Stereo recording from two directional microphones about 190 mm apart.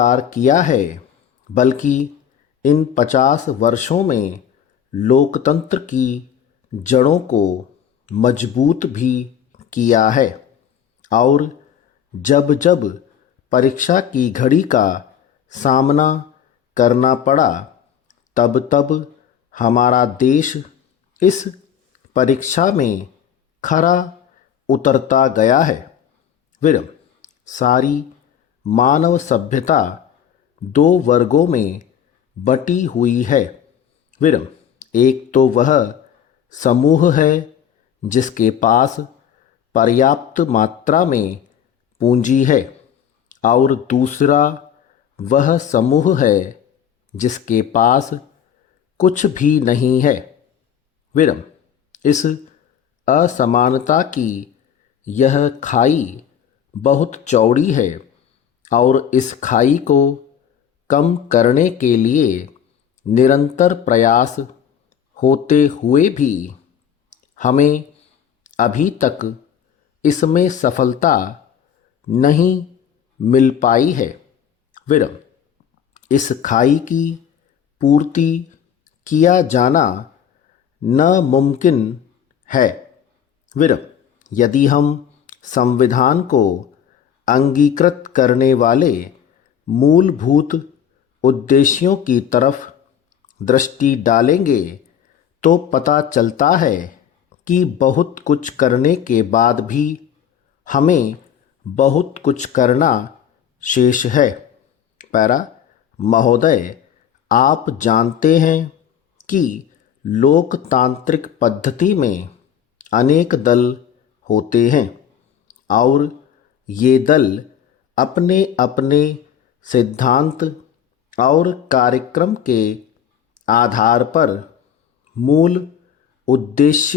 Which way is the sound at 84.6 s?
40° left (ahead or behind).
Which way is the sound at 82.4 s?
45° left (ahead or behind).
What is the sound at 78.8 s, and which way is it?
Speech, 40° left (ahead or behind).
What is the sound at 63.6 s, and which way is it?
Mantra, 40° left (ahead or behind).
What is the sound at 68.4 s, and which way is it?
Speech, 40° left (ahead or behind).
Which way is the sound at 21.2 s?
40° left (ahead or behind).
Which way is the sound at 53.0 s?
40° left (ahead or behind).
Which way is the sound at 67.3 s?
40° left (ahead or behind).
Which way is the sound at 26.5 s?
40° left (ahead or behind).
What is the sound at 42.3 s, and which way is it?
A man's voice, 40° left (ahead or behind).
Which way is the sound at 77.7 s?
40° left (ahead or behind).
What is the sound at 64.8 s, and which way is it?
Speech, 40° left (ahead or behind).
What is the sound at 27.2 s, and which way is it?
Speech, 40° left (ahead or behind).